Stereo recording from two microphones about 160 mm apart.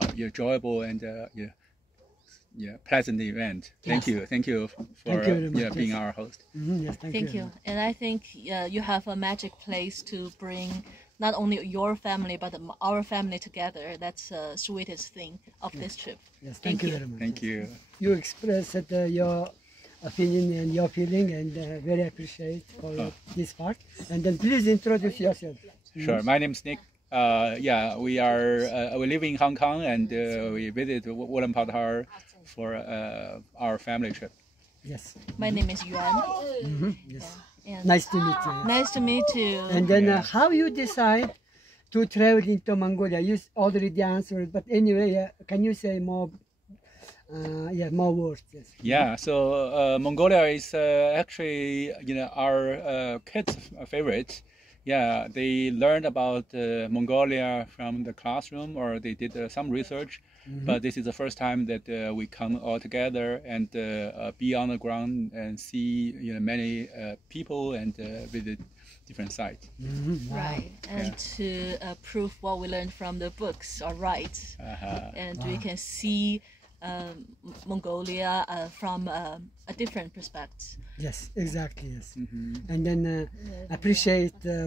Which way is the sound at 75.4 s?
15° right (ahead or behind).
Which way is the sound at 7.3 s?
15° right (ahead or behind).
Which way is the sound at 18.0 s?
15° left (ahead or behind).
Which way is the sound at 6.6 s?
20° left (ahead or behind).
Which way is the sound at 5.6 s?
Centre (ahead or behind).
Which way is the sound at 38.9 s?
15° right (ahead or behind).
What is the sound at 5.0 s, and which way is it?
Speech, 15° left (ahead or behind).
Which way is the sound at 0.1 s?
Centre (ahead or behind).